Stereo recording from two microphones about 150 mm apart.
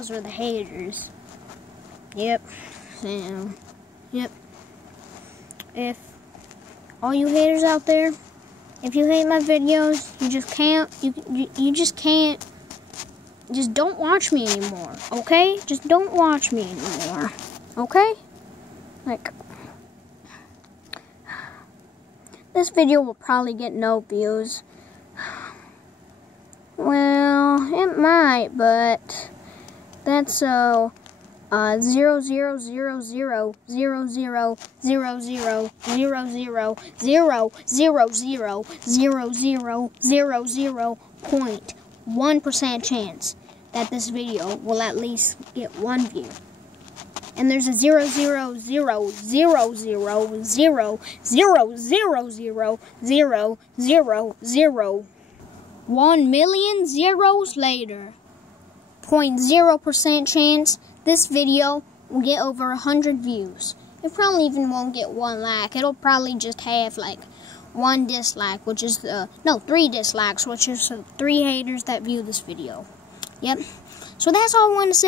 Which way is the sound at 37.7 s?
Centre (ahead or behind).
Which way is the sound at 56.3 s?
45° left (ahead or behind).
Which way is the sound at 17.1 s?
10° left (ahead or behind).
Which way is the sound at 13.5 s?
25° right (ahead or behind).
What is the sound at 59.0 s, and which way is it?
A woman's voice, 20° left (ahead or behind).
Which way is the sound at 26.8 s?
10° left (ahead or behind).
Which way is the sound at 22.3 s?
10° left (ahead or behind).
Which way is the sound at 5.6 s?
15° right (ahead or behind).